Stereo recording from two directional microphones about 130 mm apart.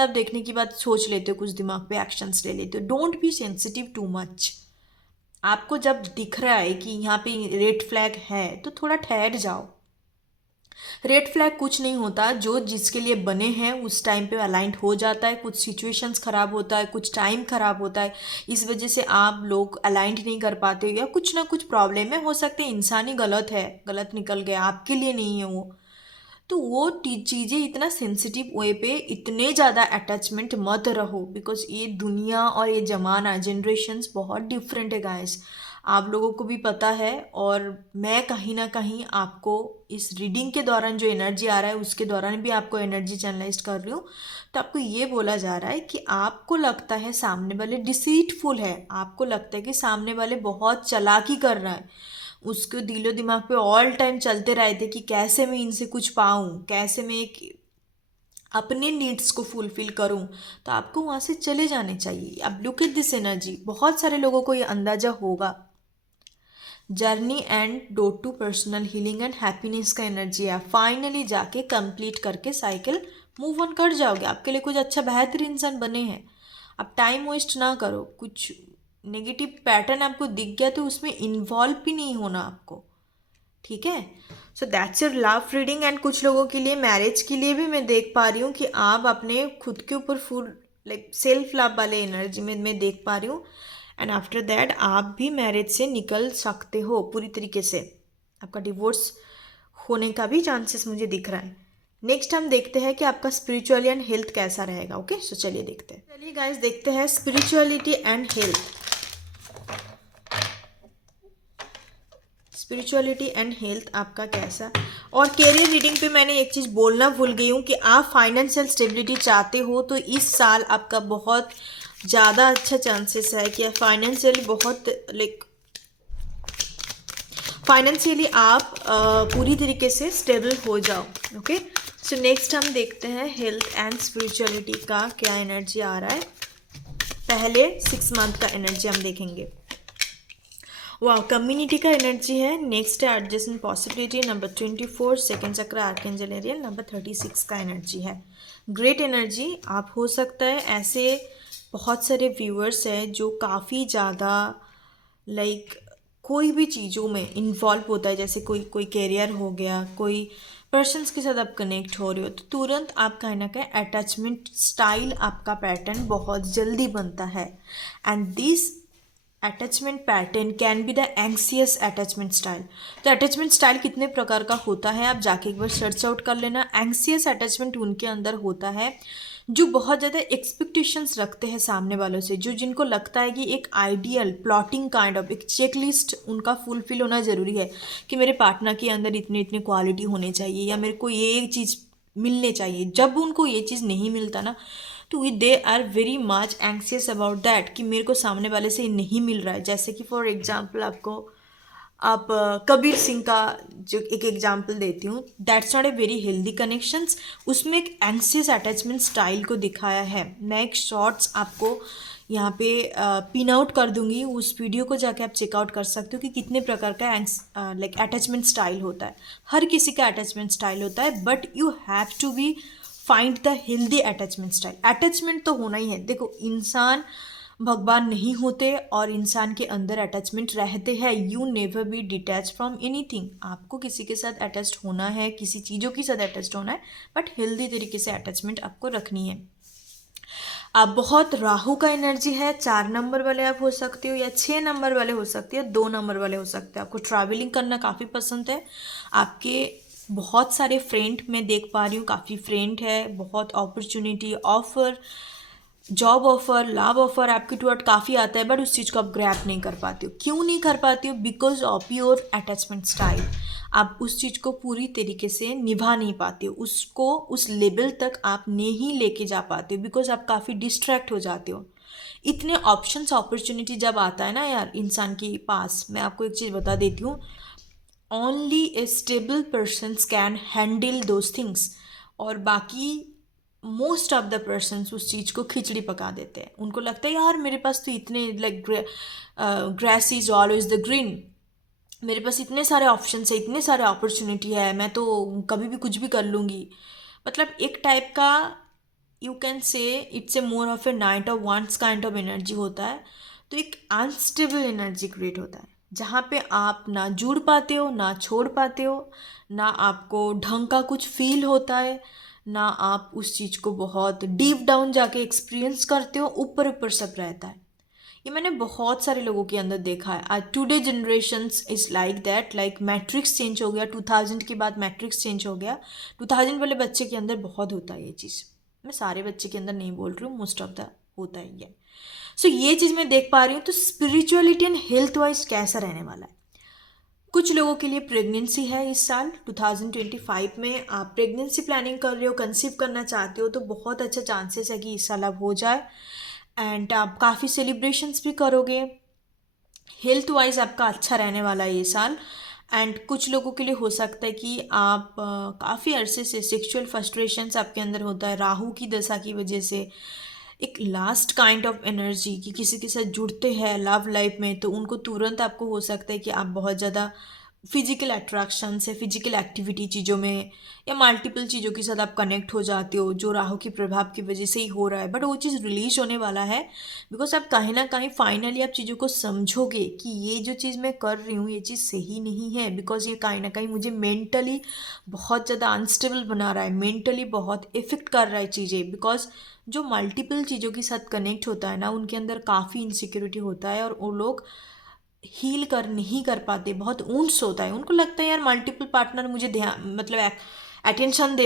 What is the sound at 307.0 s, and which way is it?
A woman's voice, 45° right (ahead or behind).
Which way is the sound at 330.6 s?
50° right (ahead or behind).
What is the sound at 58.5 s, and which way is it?
Speech, 35° right (ahead or behind).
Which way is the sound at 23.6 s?
35° right (ahead or behind).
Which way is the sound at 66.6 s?
35° right (ahead or behind).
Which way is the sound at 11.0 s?
35° right (ahead or behind).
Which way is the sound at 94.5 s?
55° right (ahead or behind).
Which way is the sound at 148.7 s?
30° right (ahead or behind).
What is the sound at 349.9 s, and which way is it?
Speech, 35° right (ahead or behind).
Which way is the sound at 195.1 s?
60° right (ahead or behind).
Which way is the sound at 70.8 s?
30° right (ahead or behind).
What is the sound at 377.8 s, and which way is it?
Speech, 40° right (ahead or behind).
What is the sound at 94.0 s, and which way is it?
Speech, 50° right (ahead or behind).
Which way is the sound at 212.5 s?
40° right (ahead or behind).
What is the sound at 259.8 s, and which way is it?
Speech, 30° right (ahead or behind).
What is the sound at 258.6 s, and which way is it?
A woman's voice, 55° right (ahead or behind).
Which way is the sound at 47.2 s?
30° right (ahead or behind).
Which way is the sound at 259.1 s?
35° right (ahead or behind).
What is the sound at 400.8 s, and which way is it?
Speech, 30° right (ahead or behind).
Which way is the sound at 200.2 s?
25° right (ahead or behind).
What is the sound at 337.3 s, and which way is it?
Speech, 40° right (ahead or behind).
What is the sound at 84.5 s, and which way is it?
A woman's voice, 20° right (ahead or behind).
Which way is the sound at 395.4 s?
40° right (ahead or behind).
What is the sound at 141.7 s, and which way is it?
Speech, 55° right (ahead or behind).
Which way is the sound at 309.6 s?
40° right (ahead or behind).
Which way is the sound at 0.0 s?
35° right (ahead or behind).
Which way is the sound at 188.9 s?
45° right (ahead or behind).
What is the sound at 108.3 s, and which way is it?
Speech, 25° right (ahead or behind).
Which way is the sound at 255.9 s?
45° right (ahead or behind).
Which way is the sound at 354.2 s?
35° right (ahead or behind).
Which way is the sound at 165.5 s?
30° right (ahead or behind).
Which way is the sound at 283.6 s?
45° right (ahead or behind).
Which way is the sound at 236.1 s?
30° right (ahead or behind).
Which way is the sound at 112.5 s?
40° right (ahead or behind).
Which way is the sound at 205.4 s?
50° right (ahead or behind).